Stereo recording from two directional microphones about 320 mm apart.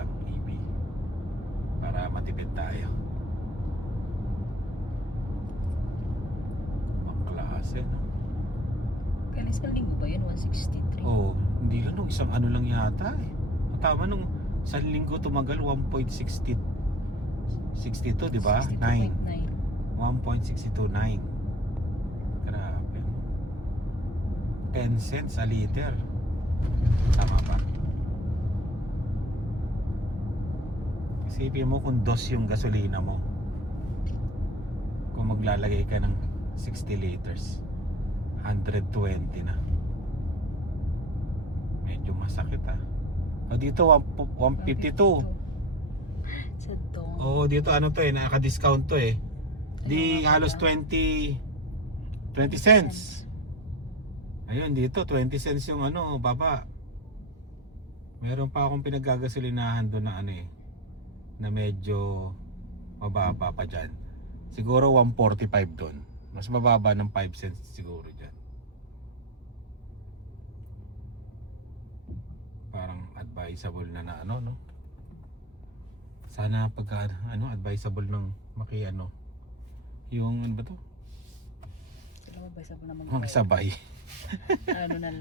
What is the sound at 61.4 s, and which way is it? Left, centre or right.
Speech, right.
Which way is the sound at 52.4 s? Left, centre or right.
Right.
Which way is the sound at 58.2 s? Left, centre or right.
Right.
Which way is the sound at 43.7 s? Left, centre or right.
Right.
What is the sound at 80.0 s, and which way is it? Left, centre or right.
Speech, right.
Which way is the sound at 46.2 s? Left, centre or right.
Left.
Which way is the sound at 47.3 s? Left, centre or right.
Right.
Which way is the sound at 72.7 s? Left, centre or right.
Right.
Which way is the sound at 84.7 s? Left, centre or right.
Left.